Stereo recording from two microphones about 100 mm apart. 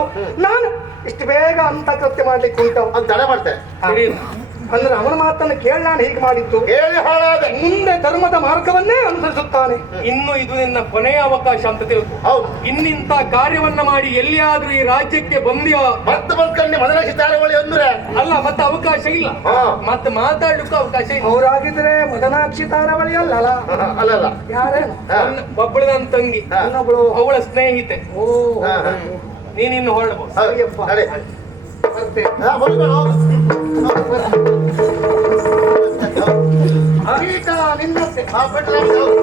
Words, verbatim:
ನಾನು ಇಷ್ಟು ಬೇಗ ಅಂತ ಕೃತ್ಯ ಮಾಡ್ಲಿಕ್ಕೆ ಉಂಟು ಅಂತ ತಡೆ ಮಾಡ್ತೆ ಅಂದ್ರೆ ಅವನ ಮಾತನ್ನು ಕೇಳಿ ನಾನು ಹೀಗೆ ಮಾಡಿದ್ದು ಹೇಳಿ ಹಾಳಾದೆ. ಮುಂದೆ ಧರ್ಮದ ಮಾರ್ಗವನ್ನೇ ಅನುಸರಿಸುತ್ತಾನೆ. ಇನ್ನು ಇದು ನಿನ್ನ ಕೊನೆಯ ಅವಕಾಶ ಅಂತ ತಿಳಿದು ಇನ್ನಿಂತ ಕಾರ್ಯವನ್ನ ಮಾಡಿ ಎಲ್ಲಿಯಾದ್ರೂ ಈ ರಾಜ್ಯಕ್ಕೆ ಬಂದಿಯ ಮತ್ತೆ ಬಂದ್ಕಂಡು ಮದನಾಕ್ಷಿ ಅಂದ್ರೆ ಅಲ್ಲ ಮತ್ತೆ ಅವಕಾಶ ಇಲ್ಲ, ಮತ್ತೆ ಮಾತಾಡ್ಲಿಕ್ಕೂ ಅವಕಾಶ ಇಲ್ಲ. ಅವರಾಗಿದ್ರೆ ಮದನಾಕ್ಷಿ ತಾರಾವಳಿ ಅಲ್ಲ ಅಲ್ಲ ಯಾರೇನು ಒಬ್ಬಳು ನನ್ನ ತಂಗಿ, ಇನ್ನೊಬ್ಳು ಅವಳ ಸ್ನೇಹಿತೆ. ಓ ನೀನಿನ್ನು ಹೊರಡ್ಬೋದು. ನಿನ್ನತ್ತೆ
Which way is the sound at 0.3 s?
35° left (ahead or behind).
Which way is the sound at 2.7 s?
35° left (ahead or behind).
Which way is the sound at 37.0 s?
35° left (ahead or behind).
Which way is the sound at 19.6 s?
35° left (ahead or behind).